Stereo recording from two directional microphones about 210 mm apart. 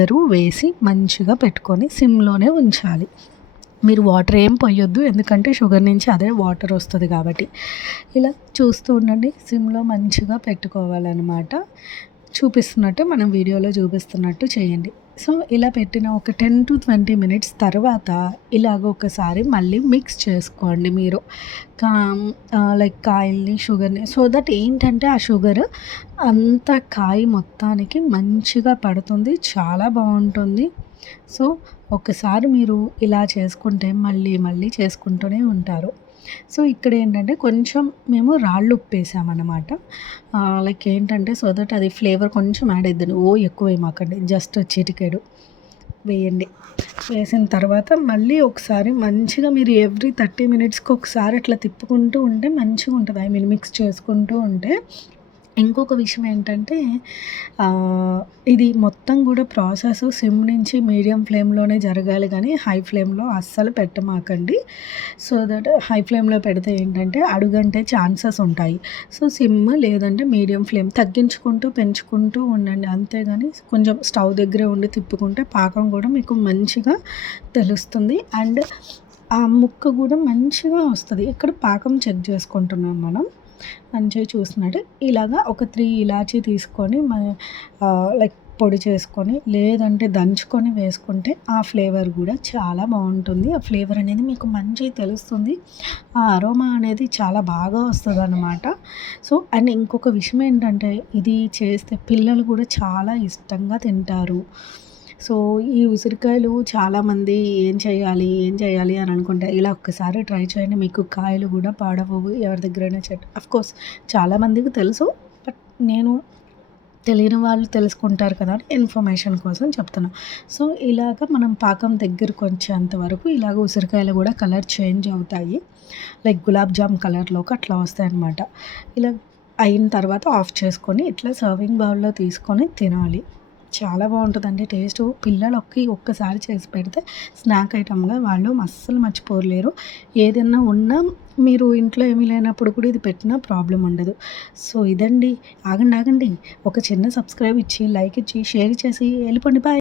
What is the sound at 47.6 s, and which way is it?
Speech, 45° left (ahead or behind).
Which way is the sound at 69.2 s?
30° left (ahead or behind).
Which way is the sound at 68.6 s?
50° left (ahead or behind).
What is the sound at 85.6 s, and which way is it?
A woman's voice, 25° left (ahead or behind).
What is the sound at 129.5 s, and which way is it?
Speech, 35° left (ahead or behind).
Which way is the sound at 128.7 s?
35° left (ahead or behind).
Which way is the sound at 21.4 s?
35° left (ahead or behind).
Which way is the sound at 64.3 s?
35° left (ahead or behind).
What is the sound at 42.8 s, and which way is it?
Speech, 35° left (ahead or behind).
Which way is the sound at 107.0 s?
30° left (ahead or behind).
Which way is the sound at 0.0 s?
45° left (ahead or behind).